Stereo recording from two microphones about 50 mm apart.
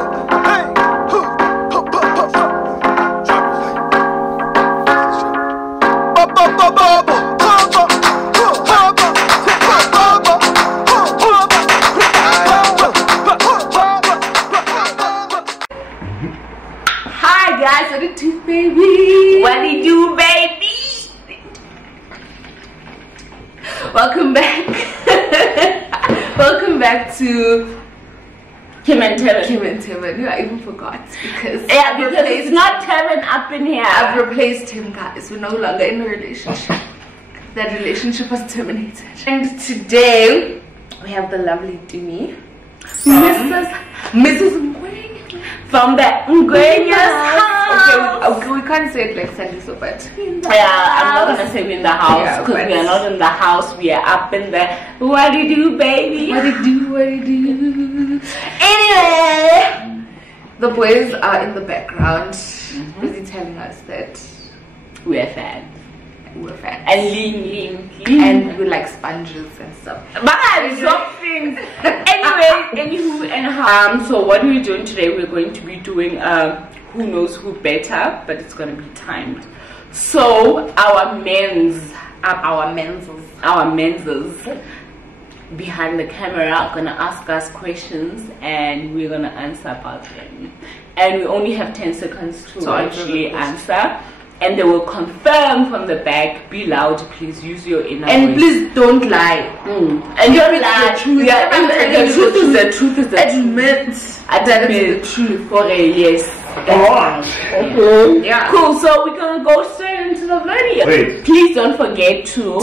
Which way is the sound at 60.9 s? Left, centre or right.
Left.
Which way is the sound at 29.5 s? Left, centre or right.
Left.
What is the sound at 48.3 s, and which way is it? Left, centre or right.
Speech, left.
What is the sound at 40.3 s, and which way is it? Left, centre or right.
A woman's voice, left.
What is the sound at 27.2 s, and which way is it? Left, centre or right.
Speech, centre.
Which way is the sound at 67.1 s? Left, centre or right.
Right.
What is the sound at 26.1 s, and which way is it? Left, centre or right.
Chuckle, left.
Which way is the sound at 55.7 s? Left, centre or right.
Centre.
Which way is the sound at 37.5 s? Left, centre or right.
Centre.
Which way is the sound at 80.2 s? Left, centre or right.
Centre.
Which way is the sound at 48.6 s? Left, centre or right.
Centre.